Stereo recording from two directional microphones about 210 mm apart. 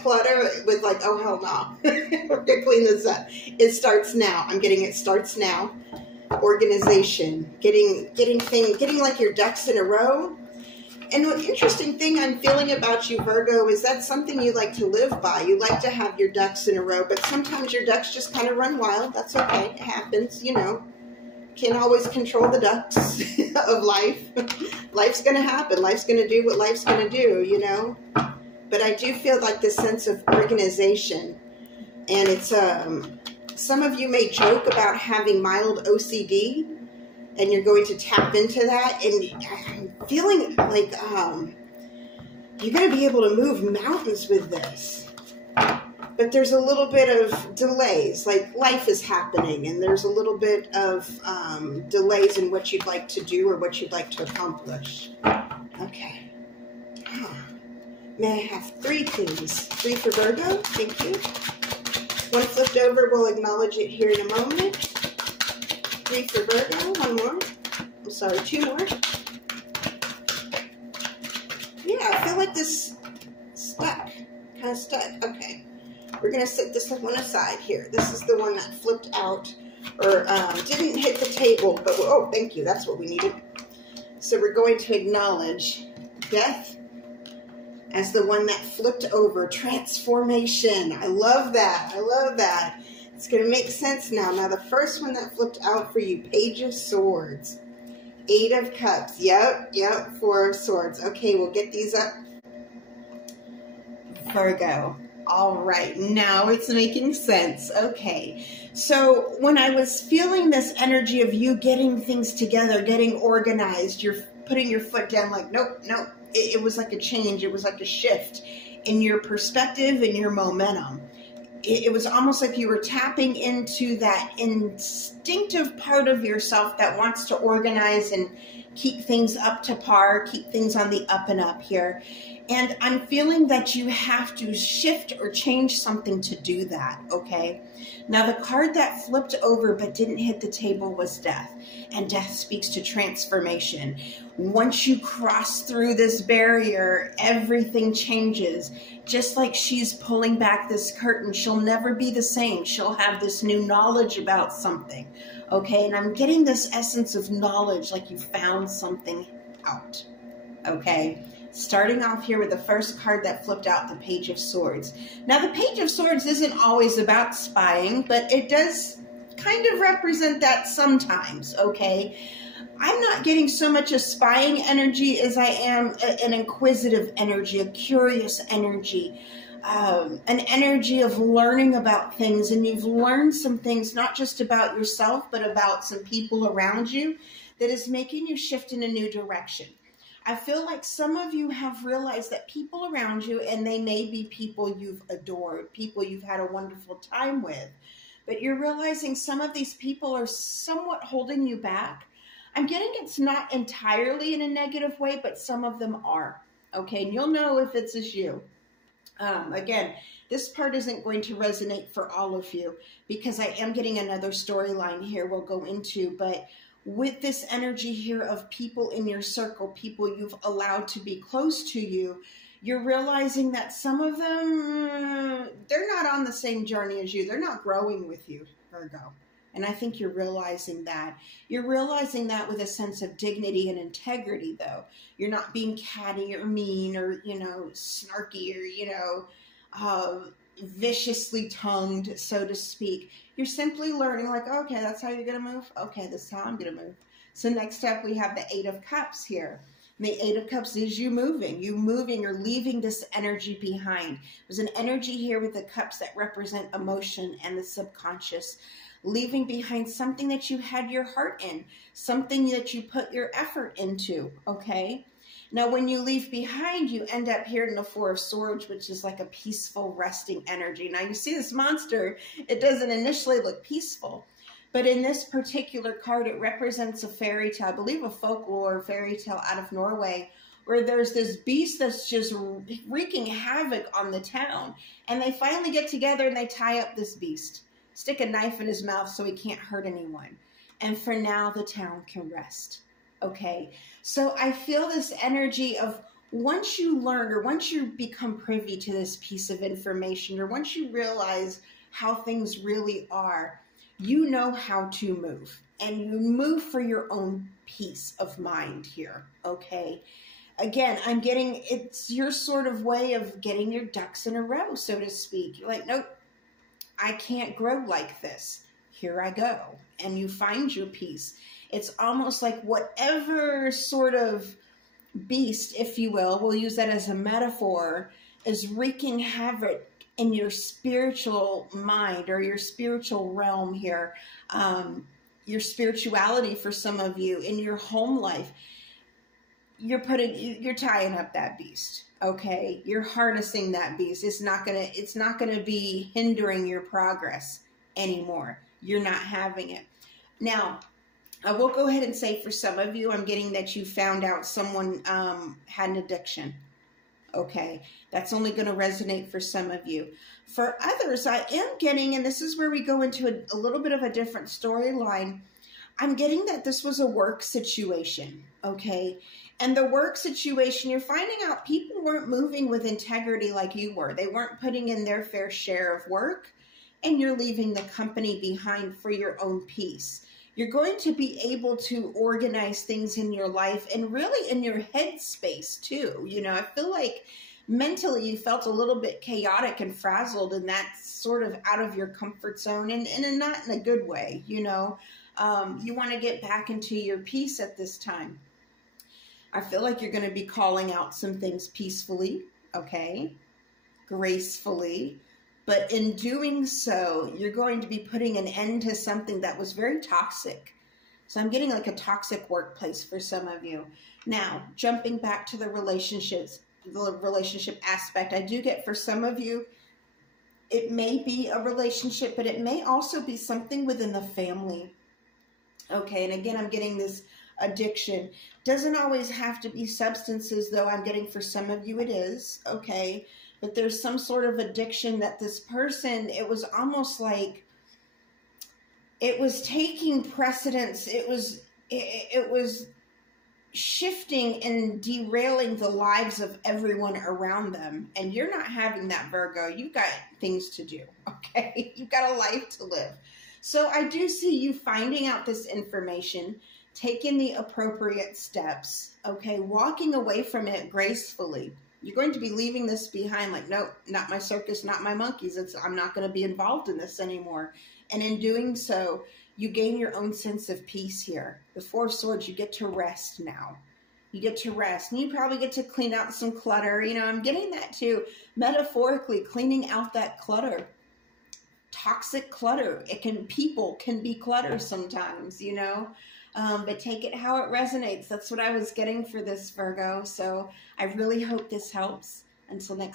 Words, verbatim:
clutter with like, oh hell no, we're gonna clean this up. It starts now. I'm getting it starts now. Organization, getting getting thing, getting like your ducks in a row. And the interesting thing I'm feeling about you, Virgo, is that's something you like to live by. You like to have your ducks in a row, but sometimes your ducks just kind of run wild. That's okay. It happens, you know. Can't always control the ducks of life. Life's going to happen. Life's going to do what life's going to do, you know. But I do feel like this sense of organization. And it's, um, some of you may joke about having mild O C D. And you're going to tap into that. And I'm feeling like um, you're going to be able to move mountains with this. But there's a little bit of delays. Like life is happening. And there's a little bit of um, delays in what you'd like to do or what you'd like to accomplish. Okay. Oh. May I have three, please? Three for Virgo. Thank you. One flipped over. We'll acknowledge it here in a moment. Three for Virgo, one more. I'm sorry, two more. Yeah, I feel like this stuck, kind of stuck. Okay, we're gonna set this one aside here. This is the one that flipped out, or um, didn't hit the table, but oh, thank you, that's what we needed. So we're going to acknowledge death as the one that flipped over, transformation. I love that, I love that. It's going to make sense now. Now, the first one that flipped out for you, Page of Swords. Eight of Cups. Yep, yep, Four of Swords. Okay, we'll get these up. Virgo. All right, now it's making sense. Okay, so when I was feeling this energy of you getting things together, getting organized, you're putting your foot down like, nope, nope. It, it was like a change. It was like a shift in your perspective and your momentum. It was almost like you were tapping into that instinctive part of yourself that wants to organize and keep things up to par, keep things on the up and up here. And I'm feeling that you have to shift or change something to do that, okay? Now, the card that flipped over but didn't hit the table was Death. And Death speaks to transformation. Once you cross through this barrier, everything changes. Just like she's pulling back this curtain, she'll never be the same. She'll have this new knowledge about something, okay? And I'm getting this essence of knowledge, like you found something out, okay? Starting off here with the first card that flipped out, the Page of Swords. Now, the Page of Swords isn't always about spying, but it does kind of represent that sometimes, okay? I'm not getting so much a spying energy as I am a, an inquisitive energy, a curious energy, um, an energy of learning about things. And you've learned some things, not just about yourself, but about some people around you that is making you shift in a new direction. I feel like some of you have realized that people around you, and they may be people you've adored, people you've had a wonderful time with, but you're realizing some of these people are somewhat holding you back. I'm getting it's not entirely in a negative way, but some of them are, okay? And you'll know if it's as you. Um, again, this part isn't going to resonate for all of you because I am getting another storyline here we'll go into, but with this energy here of people in your circle, people you've allowed to be close to you, you're realizing that some of them, they're not on the same journey as you. They're not growing with you, Virgo. And I think you're realizing that. You're realizing that with a sense of dignity and integrity, though. You're not being catty or mean or, you know, snarky or, you know, uh, viciously tongued, so to speak. You're simply learning like, okay, that's how you're going to move? Okay, this is how I'm going to move. So next up, we have the Eight of Cups here. And the Eight of Cups is you moving. You moving or leaving this energy behind. There's an energy here with the cups that represent emotion and the subconscious. Leaving behind something that you had your heart in. something that you put your effort into, okay? Now, when you leave behind, you end up here in the Four of Swords, which is like a peaceful, resting energy. Now, you see this monster, it doesn't initially look peaceful, but in this particular card, it represents a fairy tale, I believe a folklore fairy tale out of Norway, where there's this beast that's just wreaking havoc on the town. And they finally get together and they tie up this beast, stick a knife in his mouth so he can't hurt anyone. And for now, the town can rest. Okay, so I feel this energy of once you learn or once you become privy to this piece of information, or once you realize how things really are, you know how to move, and you move for your own peace of mind here, okay? Again, I'm getting, it's your sort of way of getting your ducks in a row, so to speak. You're like, nope, I can't grow like this. Here I go. And you find your peace. It's almost like whatever sort of beast, if you will, we'll use that as a metaphor, is wreaking havoc in your spiritual mind or your spiritual realm here, um, your spirituality for some of you, in your home life. You're putting, you're tying up that beast, okay? You're harnessing that beast. It's not gonna, it's not gonna be hindering your progress anymore. You're not having it. Now, I will go ahead and say for some of you, I'm getting that you found out someone um, had an addiction. Okay, that's only going to resonate for some of you. For others, I am getting, and this is where we go into a, a little bit of a different storyline, I'm getting that this was a work situation, okay? And the work situation, you're finding out people weren't moving with integrity like you were. They weren't putting in their fair share of work, and you're leaving the company behind for your own peace. You're going to be able to organize things in your life and really in your head space too. You know, I feel like mentally you felt a little bit chaotic and frazzled, and that's sort of out of your comfort zone, and, and not in a good way, you know. Um, you want to get back into your peace at this time. I feel like you're going to be calling out some things peacefully, okay, gracefully. But in doing so, you're going to be putting an end to something that was very toxic. So I'm getting like a toxic workplace for some of you. Now, jumping back to the relationships, the relationship aspect, I do get for some of you, it may be a relationship, but it may also be something within the family. Okay, and again, I'm getting this addiction. Doesn't always have to be substances, though. I'm getting for some of you it is, okay? But there's some sort of addiction that this person, it was almost like it was taking precedence. It was, it, it was shifting and derailing the lives of everyone around them. And you're not having that, Virgo. You've got things to do, okay? You've got a life to live. So I do see you finding out this information, taking the appropriate steps, okay? Walking away from it gracefully. You're going to be leaving this behind like, nope, not my circus, not my monkeys. It's, I'm not going to be involved in this anymore. And in doing so, you gain your own sense of peace here. The Four of Swords, you get to rest now. You get to rest. And you probably get to clean out some clutter. You know, I'm getting that too. Metaphorically, cleaning out that clutter. Toxic clutter. It can, people can be clutter sometimes, you know. Um, but take it how it resonates. That's what I was getting for this, Virgo. So I really hope this helps. Until next time.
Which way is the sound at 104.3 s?
45° left (ahead or behind).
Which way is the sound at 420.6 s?
50° left (ahead or behind).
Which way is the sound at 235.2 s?
50° left (ahead or behind).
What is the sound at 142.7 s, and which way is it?
A woman's voice, 45° left (ahead or behind).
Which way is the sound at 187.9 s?
45° left (ahead or behind).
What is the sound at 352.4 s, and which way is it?
Speech, 50° left (ahead or behind).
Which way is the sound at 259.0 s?
50° left (ahead or behind).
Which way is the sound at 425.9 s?
50° left (ahead or behind).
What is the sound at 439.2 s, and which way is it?
Speech, 50° left (ahead or behind).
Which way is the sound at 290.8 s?
45° left (ahead or behind).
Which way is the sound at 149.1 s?
50° left (ahead or behind).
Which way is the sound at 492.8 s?
50° left (ahead or behind).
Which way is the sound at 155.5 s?
45° left (ahead or behind).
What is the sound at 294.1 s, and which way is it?
Speech, 45° left (ahead or behind).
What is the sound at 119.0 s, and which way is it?
A woman's voice, 50° left (ahead or behind).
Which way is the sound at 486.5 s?
50° left (ahead or behind).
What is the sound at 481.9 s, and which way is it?
Speech, 50° left (ahead or behind).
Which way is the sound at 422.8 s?
50° left (ahead or behind).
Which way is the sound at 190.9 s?
50° left (ahead or behind).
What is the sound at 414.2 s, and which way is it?
Speech, 50° left (ahead or behind).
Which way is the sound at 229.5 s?
50° left (ahead or behind).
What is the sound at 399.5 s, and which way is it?
Speech, 50° left (ahead or behind).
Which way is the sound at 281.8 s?
45° left (ahead or behind).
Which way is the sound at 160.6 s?
50° left (ahead or behind).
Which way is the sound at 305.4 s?
50° left (ahead or behind).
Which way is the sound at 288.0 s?
50° left (ahead or behind).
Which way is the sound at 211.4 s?
50° left (ahead or behind).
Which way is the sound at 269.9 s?
50° left (ahead or behind).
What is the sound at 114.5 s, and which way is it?
A woman's voice, 45° left (ahead or behind).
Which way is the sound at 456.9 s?
50° left (ahead or behind).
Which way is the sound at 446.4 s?
45° left (ahead or behind).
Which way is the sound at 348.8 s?
50° left (ahead or behind).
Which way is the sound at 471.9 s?
45° left (ahead or behind).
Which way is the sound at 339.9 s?
50° left (ahead or behind).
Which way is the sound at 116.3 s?
50° left (ahead or behind).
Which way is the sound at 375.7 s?
50° left (ahead or behind).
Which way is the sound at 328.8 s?
45° left (ahead or behind).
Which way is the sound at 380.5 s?
50° left (ahead or behind).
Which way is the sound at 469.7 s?
45° left (ahead or behind).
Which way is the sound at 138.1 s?
45° left (ahead or behind).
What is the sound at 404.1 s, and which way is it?
Speech, 50° left (ahead or behind).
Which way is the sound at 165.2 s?
50° left (ahead or behind).